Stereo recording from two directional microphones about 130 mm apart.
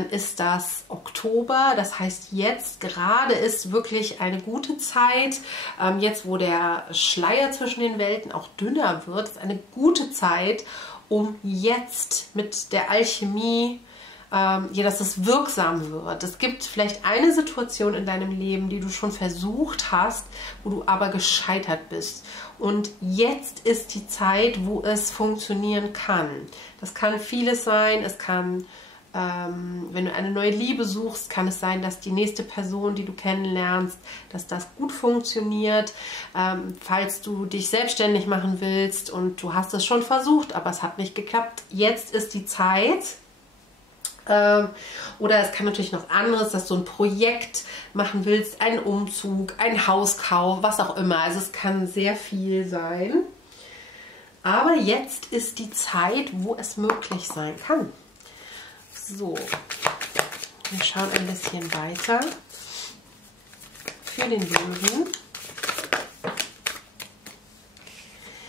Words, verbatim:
ist das Oktober. Das heißt, jetzt gerade ist wirklich eine gute Zeit. Ähm, jetzt, wo der Schleier zwischen den Welten auch dünner wird, ist eine gute Zeit, um jetzt mit der Alchemie, ähm, ja, dass es wirksam wird. Es gibt vielleicht eine Situation in deinem Leben, die du schon versucht hast, wo du aber gescheitert bist. Und jetzt ist die Zeit, wo es funktionieren kann. Das kann vieles sein. Es kann, ähm, wenn du eine neue Liebe suchst, kann es sein, dass die nächste Person, die du kennenlernst, dass das gut funktioniert. Ähm, falls du dich selbstständig machen willst und du hast es schon versucht, aber es hat nicht geklappt, jetzt ist die Zeit. Ähm, oder es kann natürlich noch anderes, dass du ein Projekt machen willst, einen Umzug, einen Hauskauf, was auch immer. Also es kann sehr viel sein. Aber jetzt ist die Zeit, wo es möglich sein kann. So, wir schauen ein bisschen weiter für den Löwen.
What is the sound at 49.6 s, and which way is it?
Speech, 55° left (ahead or behind).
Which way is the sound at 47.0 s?
55° left (ahead or behind).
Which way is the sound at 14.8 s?
25° left (ahead or behind).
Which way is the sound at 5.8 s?
50° left (ahead or behind).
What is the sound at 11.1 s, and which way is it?
Speech, 50° left (ahead or behind).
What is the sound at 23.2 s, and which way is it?
Speech, 25° left (ahead or behind).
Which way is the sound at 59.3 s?
15° left (ahead or behind).